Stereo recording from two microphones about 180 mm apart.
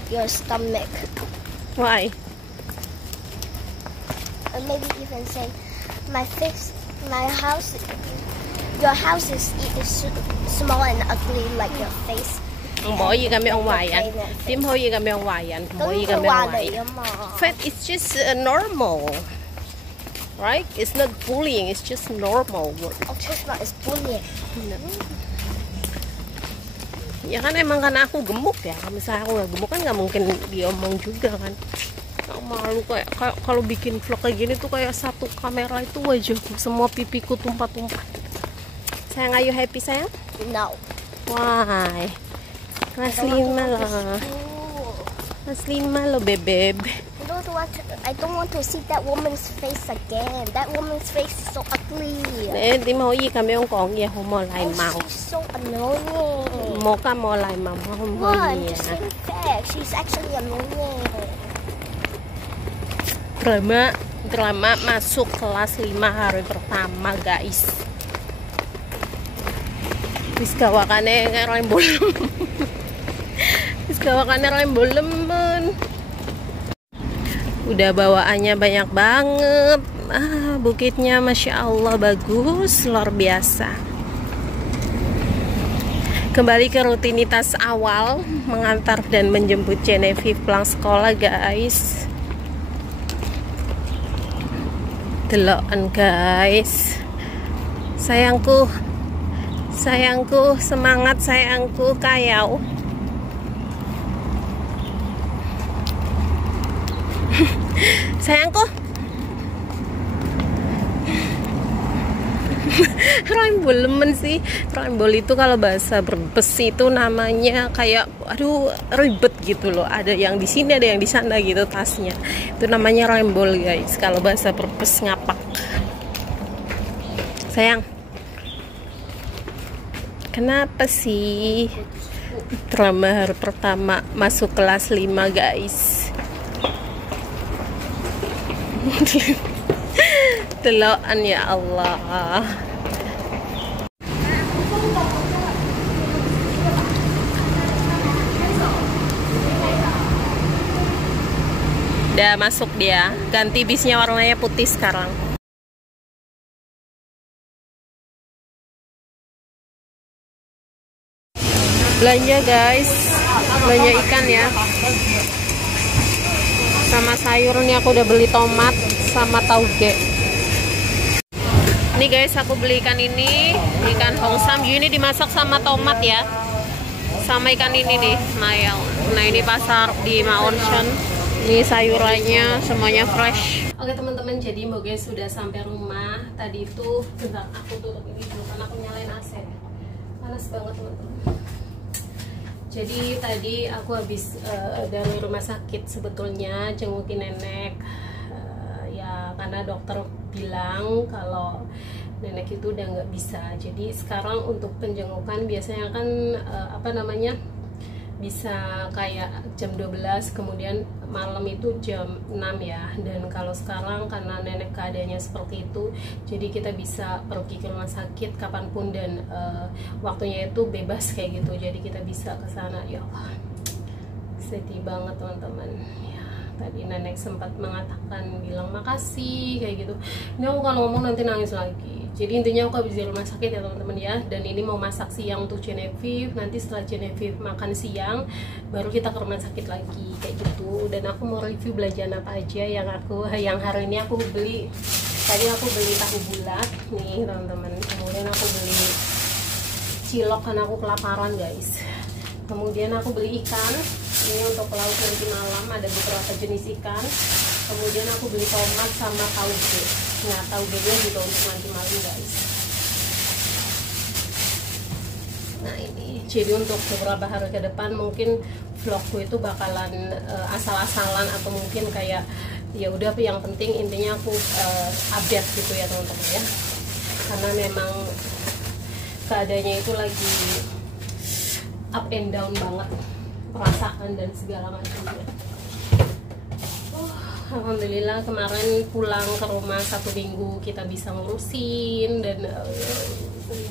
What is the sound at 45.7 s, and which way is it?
Speech, 10° left (ahead or behind).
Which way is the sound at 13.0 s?
Centre (ahead or behind).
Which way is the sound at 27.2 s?
Centre (ahead or behind).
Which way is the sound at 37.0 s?
15° right (ahead or behind).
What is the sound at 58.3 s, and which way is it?
Speech, 5° right (ahead or behind).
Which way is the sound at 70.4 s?
15° left (ahead or behind).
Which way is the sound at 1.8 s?
10° left (ahead or behind).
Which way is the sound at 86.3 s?
10° right (ahead or behind).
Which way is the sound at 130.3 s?
5° right (ahead or behind).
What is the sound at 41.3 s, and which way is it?
Speech, 10° left (ahead or behind).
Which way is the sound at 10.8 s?
15° right (ahead or behind).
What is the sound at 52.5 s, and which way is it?
Speech, 10° left (ahead or behind).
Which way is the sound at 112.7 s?
10° right (ahead or behind).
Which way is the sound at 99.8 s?
5° right (ahead or behind).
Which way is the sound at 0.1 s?
15° right (ahead or behind).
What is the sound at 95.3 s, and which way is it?
Speech, 10° right (ahead or behind).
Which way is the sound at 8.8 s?
15° right (ahead or behind).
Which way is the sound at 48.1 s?
15° right (ahead or behind).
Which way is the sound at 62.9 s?
5° right (ahead or behind).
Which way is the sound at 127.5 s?
Centre (ahead or behind).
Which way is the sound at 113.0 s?
5° right (ahead or behind).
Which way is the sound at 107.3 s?
5° right (ahead or behind).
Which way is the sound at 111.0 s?
5° right (ahead or behind).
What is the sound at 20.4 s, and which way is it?
Speech, 5° left (ahead or behind).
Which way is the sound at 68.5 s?
10° right (ahead or behind).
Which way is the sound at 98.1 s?
10° right (ahead or behind).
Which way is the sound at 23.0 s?
10° right (ahead or behind).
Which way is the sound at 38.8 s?
15° left (ahead or behind).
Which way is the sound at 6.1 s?
15° right (ahead or behind).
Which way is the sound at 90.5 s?
5° right (ahead or behind).